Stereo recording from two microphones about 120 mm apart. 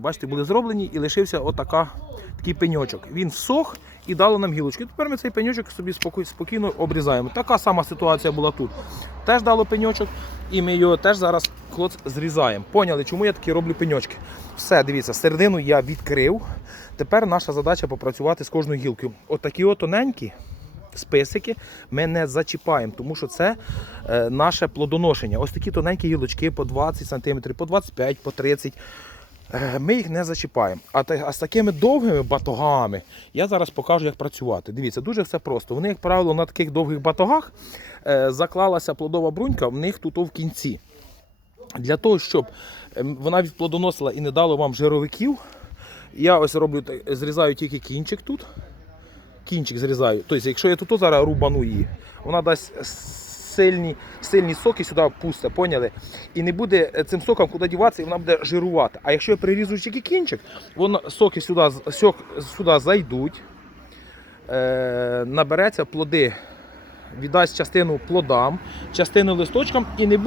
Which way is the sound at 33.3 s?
60° left (ahead or behind).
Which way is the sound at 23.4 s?
25° left (ahead or behind).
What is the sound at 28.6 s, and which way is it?
Speech, 20° left (ahead or behind).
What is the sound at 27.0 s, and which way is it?
Speech, 35° left (ahead or behind).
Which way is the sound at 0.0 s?
20° left (ahead or behind).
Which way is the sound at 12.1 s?
15° left (ahead or behind).